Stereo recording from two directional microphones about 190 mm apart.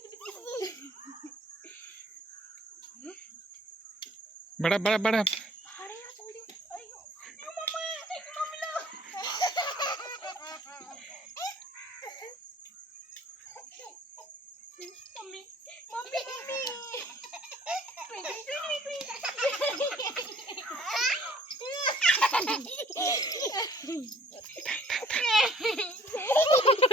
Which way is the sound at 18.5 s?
Centre (ahead or behind).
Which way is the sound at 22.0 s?
5° left (ahead or behind).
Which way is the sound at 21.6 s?
25° left (ahead or behind).